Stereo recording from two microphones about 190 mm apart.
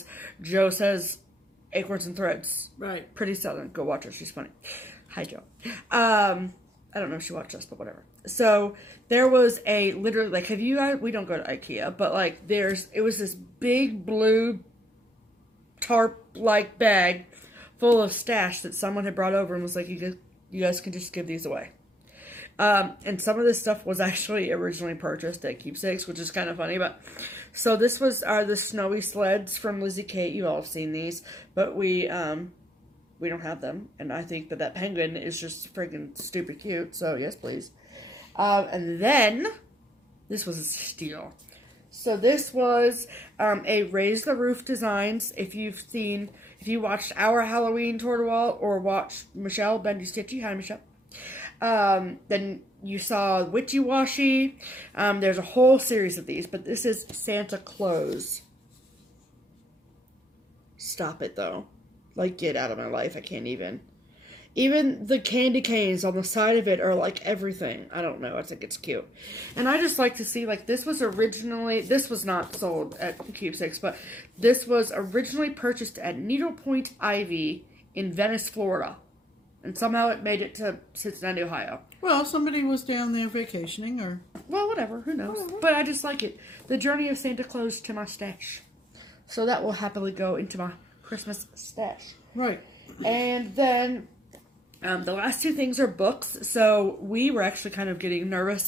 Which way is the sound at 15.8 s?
10° right (ahead or behind).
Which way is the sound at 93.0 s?
15° right (ahead or behind).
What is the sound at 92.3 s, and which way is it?
Speech, 30° left (ahead or behind).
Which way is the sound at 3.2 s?
10° right (ahead or behind).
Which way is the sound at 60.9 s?
15° right (ahead or behind).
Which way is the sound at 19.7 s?
10° right (ahead or behind).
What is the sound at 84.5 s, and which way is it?
A woman's voice, 10° right (ahead or behind).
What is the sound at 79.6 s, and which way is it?
A woman's voice, 10° right (ahead or behind).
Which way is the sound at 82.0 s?
30° left (ahead or behind).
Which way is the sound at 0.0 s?
10° right (ahead or behind).